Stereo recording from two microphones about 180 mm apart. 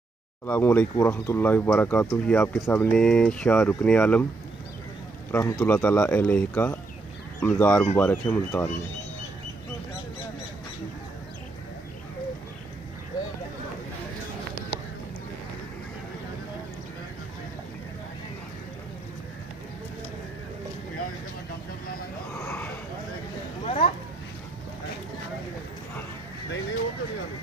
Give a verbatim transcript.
अस्सलामुअलैकुम रहमतुल्लाहि व बरकातुहू। ये आपके सामने शाह रुकने आलम रहमतुल्लाह ताला अलैह का मज़ार मुबारक है मुल्तान में। नहीं नहीं वो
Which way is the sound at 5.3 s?
15° left (ahead or behind).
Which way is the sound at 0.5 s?
10° left (ahead or behind).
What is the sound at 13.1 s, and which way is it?
Boat, 20° left (ahead or behind).